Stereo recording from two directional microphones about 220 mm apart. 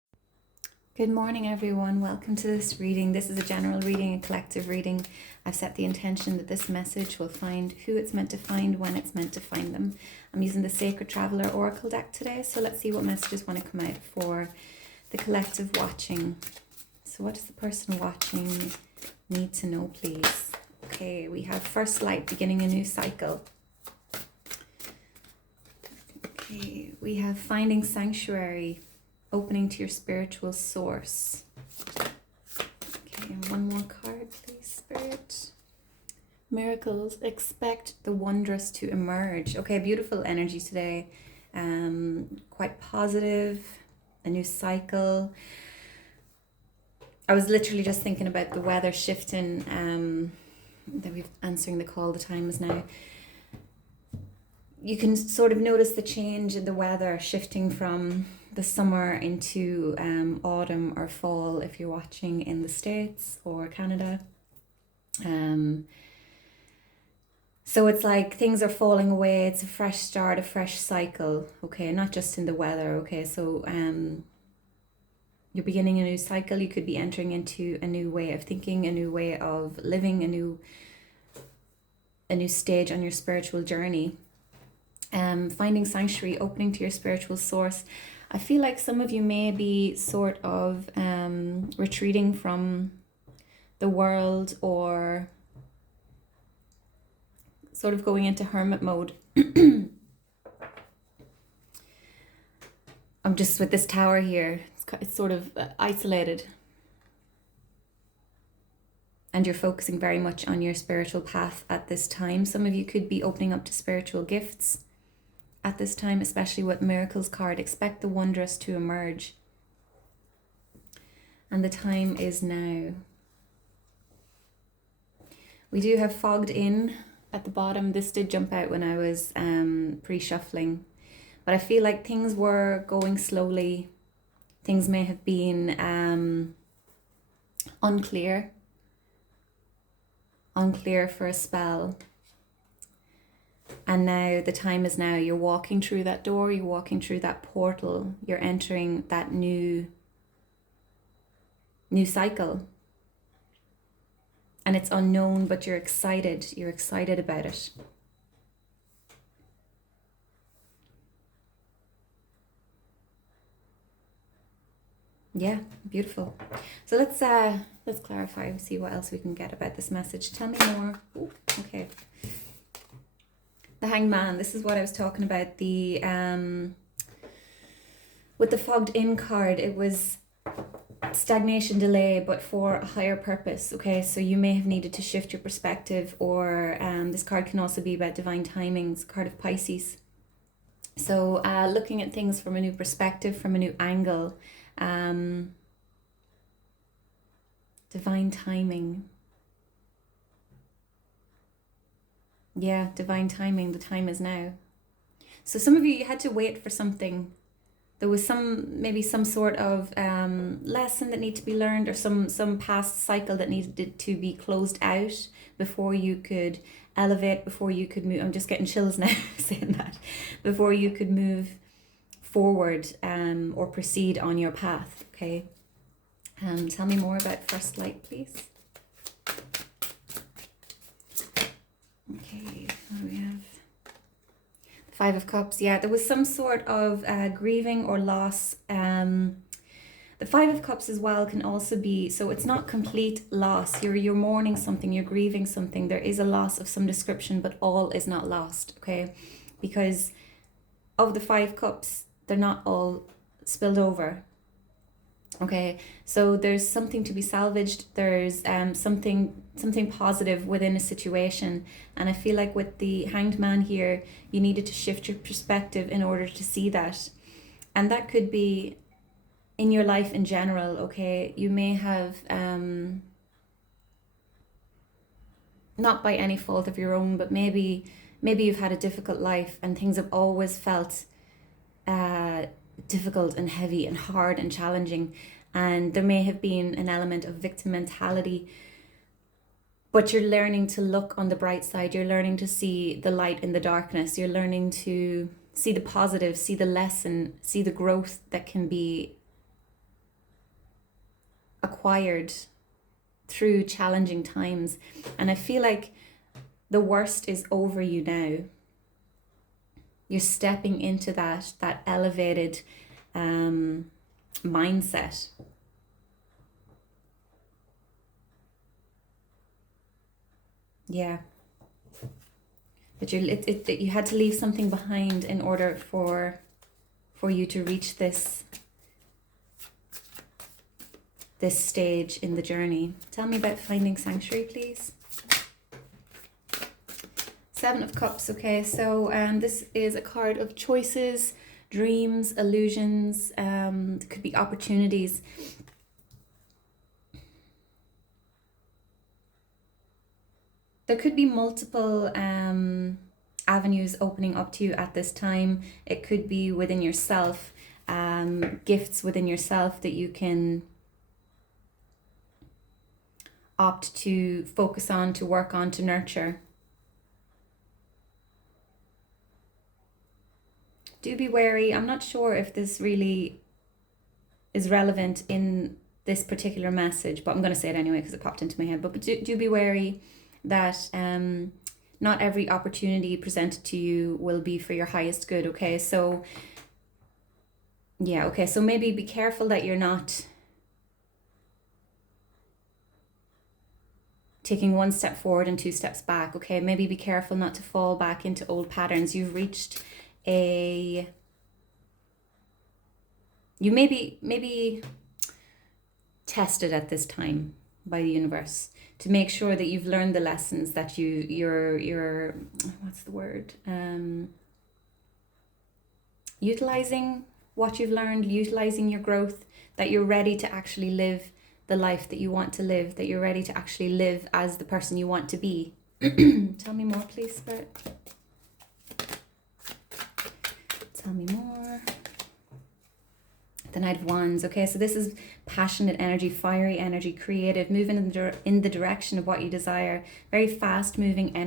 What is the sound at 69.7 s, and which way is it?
Speech, 40° right (ahead or behind).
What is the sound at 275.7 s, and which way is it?
A woman's voice, 40° right (ahead or behind).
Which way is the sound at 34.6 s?
40° right (ahead or behind).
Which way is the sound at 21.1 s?
35° right (ahead or behind).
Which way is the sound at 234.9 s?
35° right (ahead or behind).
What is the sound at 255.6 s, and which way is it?
A woman's voice, 35° right (ahead or behind).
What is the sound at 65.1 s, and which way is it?
A woman's voice, 40° right (ahead or behind).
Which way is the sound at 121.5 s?
40° right (ahead or behind).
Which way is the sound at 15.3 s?
35° right (ahead or behind).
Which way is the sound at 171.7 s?
35° right (ahead or behind).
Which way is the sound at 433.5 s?
40° right (ahead or behind).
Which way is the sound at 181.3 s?
35° right (ahead or behind).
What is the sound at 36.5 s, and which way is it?
A woman's voice, 35° right (ahead or behind).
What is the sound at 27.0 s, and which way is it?
A woman's voice, 40° right (ahead or behind).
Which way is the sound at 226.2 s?
40° right (ahead or behind).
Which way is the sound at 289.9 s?
35° right (ahead or behind).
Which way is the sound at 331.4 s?
35° right (ahead or behind).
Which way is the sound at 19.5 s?
35° right (ahead or behind).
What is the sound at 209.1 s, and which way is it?
A woman's voice, 40° right (ahead or behind).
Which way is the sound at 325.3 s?
40° right (ahead or behind).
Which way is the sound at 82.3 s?
40° right (ahead or behind).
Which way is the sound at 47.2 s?
40° right (ahead or behind).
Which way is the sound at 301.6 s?
40° right (ahead or behind).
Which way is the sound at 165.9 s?
35° right (ahead or behind).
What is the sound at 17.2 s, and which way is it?
Speech, 35° right (ahead or behind).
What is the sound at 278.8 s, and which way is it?
A woman's voice, 35° right (ahead or behind).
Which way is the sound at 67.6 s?
40° right (ahead or behind).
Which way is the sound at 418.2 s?
35° right (ahead or behind).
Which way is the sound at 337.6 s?
35° right (ahead or behind).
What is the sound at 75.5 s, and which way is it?
Speech, 40° right (ahead or behind).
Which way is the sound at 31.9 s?
20° right (ahead or behind).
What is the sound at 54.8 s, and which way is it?
A woman's voice, 35° right (ahead or behind).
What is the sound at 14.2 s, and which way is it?
Speech, 50° right (ahead or behind).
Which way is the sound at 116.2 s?
40° right (ahead or behind).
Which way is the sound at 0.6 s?
35° right (ahead or behind).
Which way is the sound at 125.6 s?
40° right (ahead or behind).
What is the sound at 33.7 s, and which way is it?
Speech, 40° right (ahead or behind).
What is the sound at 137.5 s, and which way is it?
Speech, 30° right (ahead or behind).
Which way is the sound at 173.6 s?
40° right (ahead or behind).